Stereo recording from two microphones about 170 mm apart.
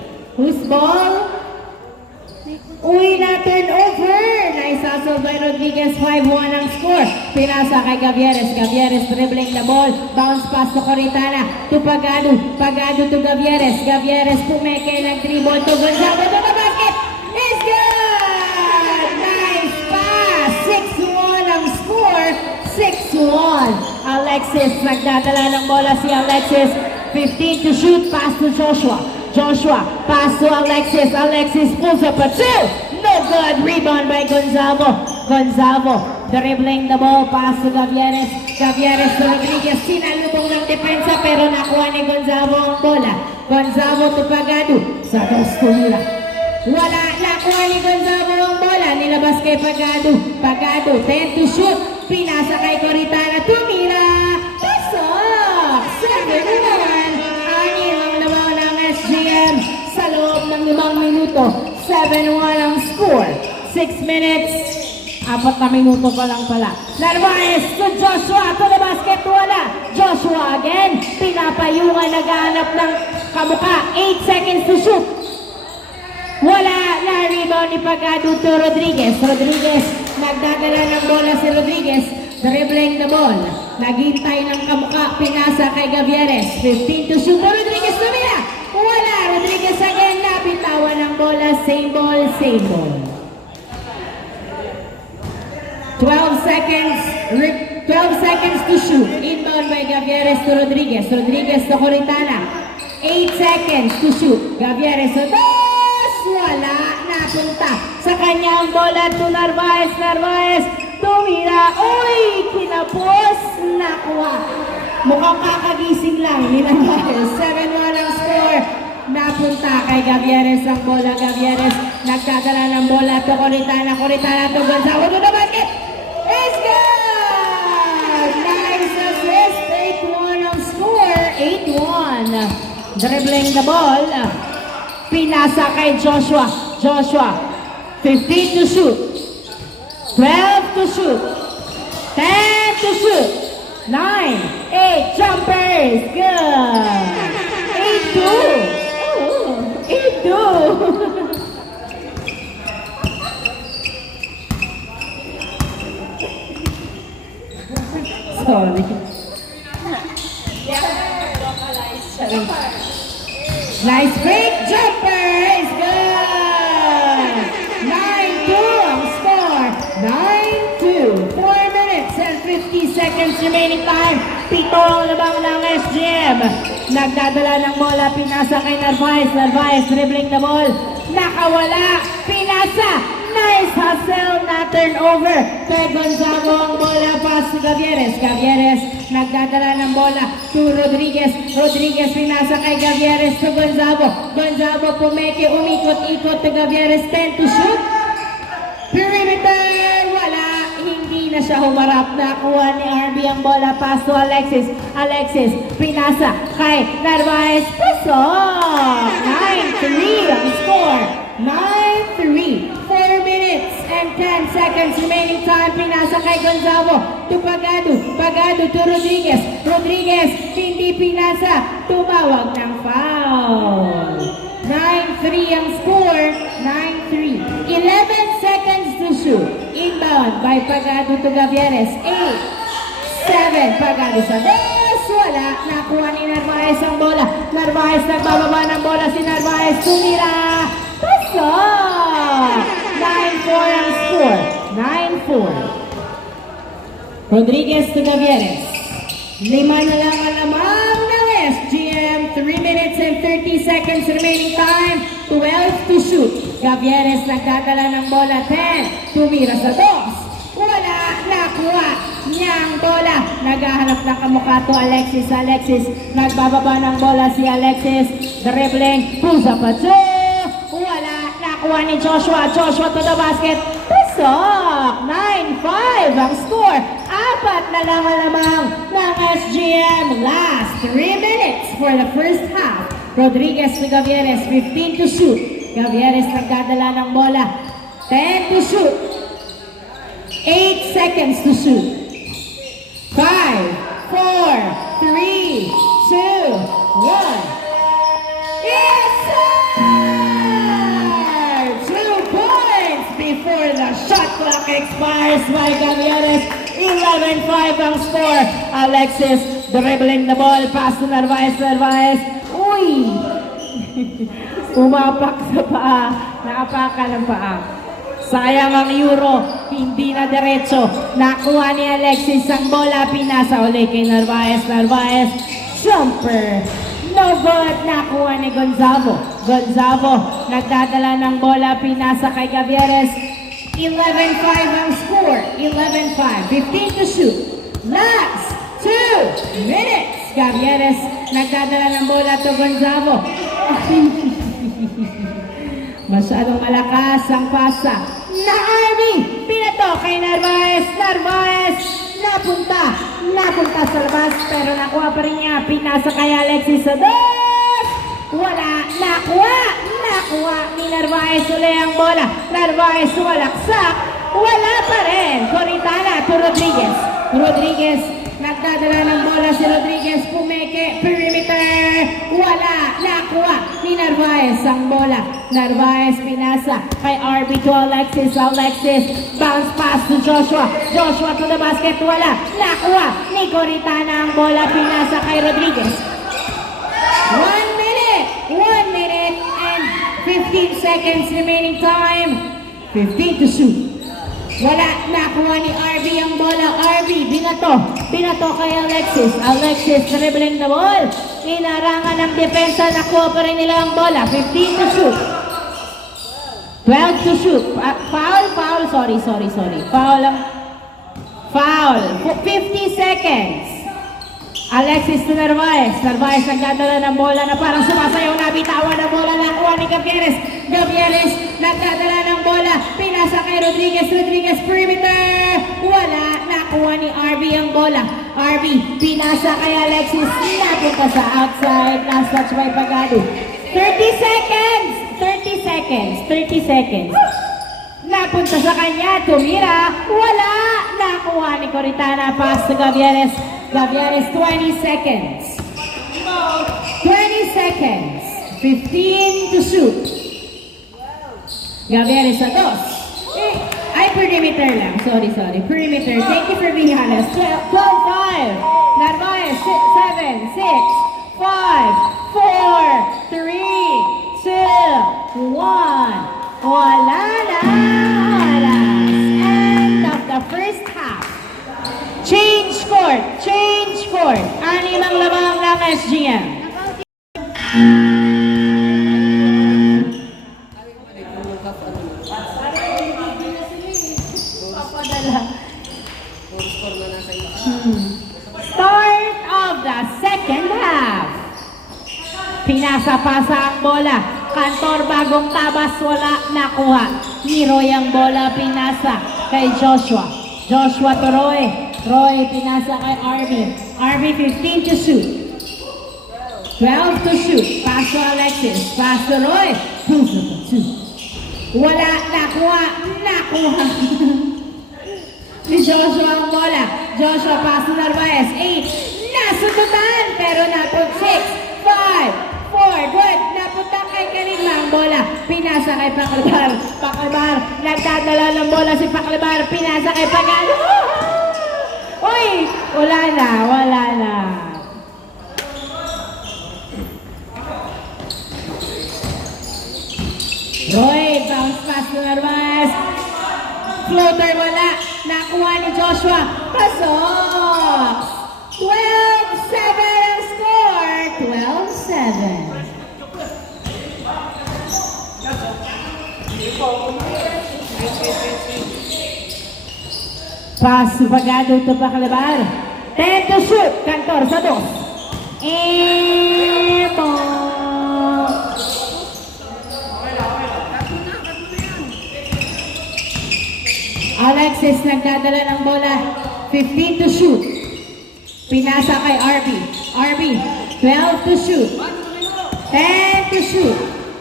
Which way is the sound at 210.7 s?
35° right (ahead or behind).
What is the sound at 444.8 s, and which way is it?
Speech, 55° right (ahead or behind).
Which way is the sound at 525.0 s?
60° right (ahead or behind).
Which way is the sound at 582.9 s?
60° right (ahead or behind).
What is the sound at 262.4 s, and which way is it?
A woman's voice, 60° right (ahead or behind).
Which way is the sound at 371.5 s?
60° right (ahead or behind).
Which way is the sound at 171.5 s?
65° right (ahead or behind).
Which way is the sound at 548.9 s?
60° right (ahead or behind).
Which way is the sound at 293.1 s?
60° right (ahead or behind).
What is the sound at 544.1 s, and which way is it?
Speech, 60° right (ahead or behind).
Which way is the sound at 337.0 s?
60° right (ahead or behind).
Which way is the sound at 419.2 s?
35° right (ahead or behind).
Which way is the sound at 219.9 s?
60° right (ahead or behind).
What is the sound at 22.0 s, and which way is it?
Basketball bounce, 65° right (ahead or behind).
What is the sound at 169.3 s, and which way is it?
Basketball bounce, 65° right (ahead or behind).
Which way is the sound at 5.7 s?
60° right (ahead or behind).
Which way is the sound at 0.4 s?
55° right (ahead or behind).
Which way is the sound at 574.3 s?
55° right (ahead or behind).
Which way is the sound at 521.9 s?
60° right (ahead or behind).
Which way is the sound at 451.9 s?
60° right (ahead or behind).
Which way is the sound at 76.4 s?
5° left (ahead or behind).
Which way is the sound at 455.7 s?
60° right (ahead or behind).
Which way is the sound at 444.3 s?
35° right (ahead or behind).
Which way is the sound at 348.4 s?
50° right (ahead or behind).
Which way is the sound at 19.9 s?
60° right (ahead or behind).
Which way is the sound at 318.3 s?
Centre (ahead or behind).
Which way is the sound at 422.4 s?
60° right (ahead or behind).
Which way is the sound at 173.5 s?
30° right (ahead or behind).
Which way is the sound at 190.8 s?
60° right (ahead or behind).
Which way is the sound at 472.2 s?
Centre (ahead or behind).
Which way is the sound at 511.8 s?
60° right (ahead or behind).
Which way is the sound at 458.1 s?
5° right (ahead or behind).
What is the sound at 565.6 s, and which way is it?
Child singing, 10° left (ahead or behind).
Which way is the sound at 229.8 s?
60° right (ahead or behind).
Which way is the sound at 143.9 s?
10° left (ahead or behind).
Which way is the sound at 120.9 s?
60° right (ahead or behind).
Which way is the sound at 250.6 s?
60° right (ahead or behind).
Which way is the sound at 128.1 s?
60° right (ahead or behind).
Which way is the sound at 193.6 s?
60° right (ahead or behind).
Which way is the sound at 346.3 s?
60° right (ahead or behind).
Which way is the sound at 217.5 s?
60° right (ahead or behind).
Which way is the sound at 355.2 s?
15° left (ahead or behind).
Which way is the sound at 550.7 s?
60° right (ahead or behind).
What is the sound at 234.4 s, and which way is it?
Music, 65° right (ahead or behind).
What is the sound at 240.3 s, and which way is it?
Child singing, 10° left (ahead or behind).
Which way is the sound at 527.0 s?
30° right (ahead or behind).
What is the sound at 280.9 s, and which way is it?
A woman's voice, 55° right (ahead or behind).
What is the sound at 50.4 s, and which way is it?
A woman's voice, 60° right (ahead or behind).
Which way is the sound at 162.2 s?
60° right (ahead or behind).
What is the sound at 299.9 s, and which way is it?
Music, 60° right (ahead or behind).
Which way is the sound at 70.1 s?
10° left (ahead or behind).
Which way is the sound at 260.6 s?
60° right (ahead or behind).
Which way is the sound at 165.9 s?
60° right (ahead or behind).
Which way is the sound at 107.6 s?
55° right (ahead or behind).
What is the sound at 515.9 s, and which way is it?
A man's voice, 55° right (ahead or behind).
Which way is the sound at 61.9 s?
15° right (ahead or behind).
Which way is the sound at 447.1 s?
55° right (ahead or behind).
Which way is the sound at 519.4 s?
55° right (ahead or behind).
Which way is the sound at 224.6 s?
55° right (ahead or behind).